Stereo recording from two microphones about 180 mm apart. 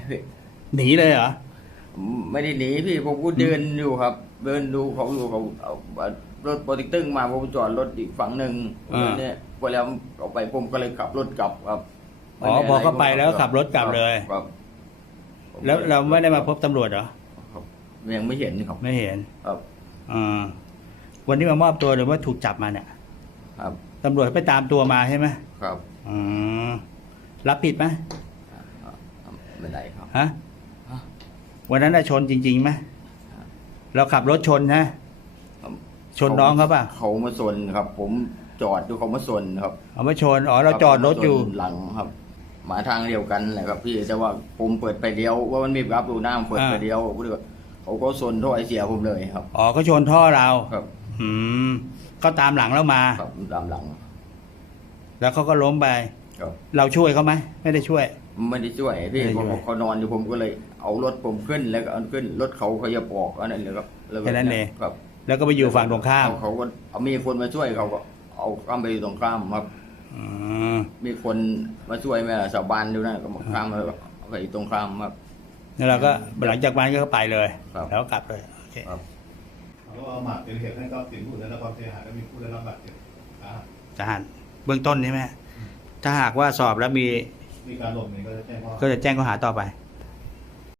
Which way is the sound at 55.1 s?
45° left (ahead or behind).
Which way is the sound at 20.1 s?
40° left (ahead or behind).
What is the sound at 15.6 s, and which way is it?
A man's voice, 45° left (ahead or behind).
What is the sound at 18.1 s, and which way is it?
Speech, 10° right (ahead or behind).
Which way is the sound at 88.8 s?
Centre (ahead or behind).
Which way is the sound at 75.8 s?
40° left (ahead or behind).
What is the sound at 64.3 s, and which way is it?
A man's voice, 45° left (ahead or behind).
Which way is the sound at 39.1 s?
10° right (ahead or behind).